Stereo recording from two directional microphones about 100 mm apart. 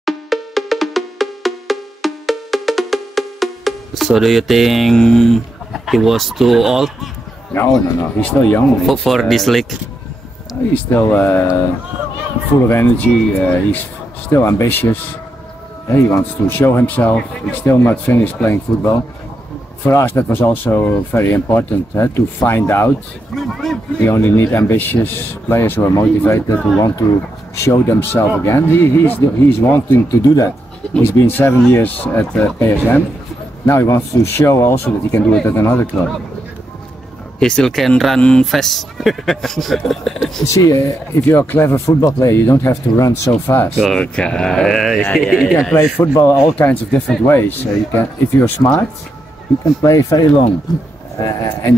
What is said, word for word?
So do you think he was too old? No, no, no. He's still young. For, for uh, this league? He's still uh, full of energy. Uh, he's still ambitious. Uh, he wants to show himself. He's still not finished playing football. For us, that was also very important uh, to find out. We only need ambitious players who are motivated, who want to show themselves again. He, he's, he's wanting to do that. He's been seven years at uh, P S M. Now he wants to show also that he can do it at another club. He still can run fast. See, uh, if you're a clever football player, you don't have to run so fast. Okay. Uh, yeah, you can play football all kinds of different ways. Uh, you can, if you're smart, you can play very long. Uh, and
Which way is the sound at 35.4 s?
25° left (ahead or behind).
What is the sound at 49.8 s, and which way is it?
Speech, 35° left (ahead or behind).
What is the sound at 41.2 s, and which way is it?
Speech, 25° left (ahead or behind).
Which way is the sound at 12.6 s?
20° left (ahead or behind).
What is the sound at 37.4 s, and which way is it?
Speech, 5° left (ahead or behind).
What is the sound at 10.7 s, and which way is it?
Speech, 20° left (ahead or behind).